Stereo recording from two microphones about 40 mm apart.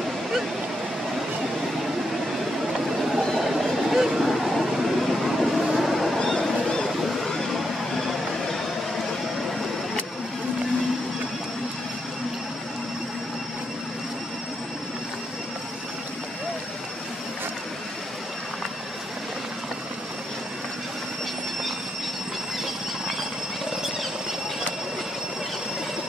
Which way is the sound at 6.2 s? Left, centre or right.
Centre.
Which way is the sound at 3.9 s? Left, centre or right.
Centre.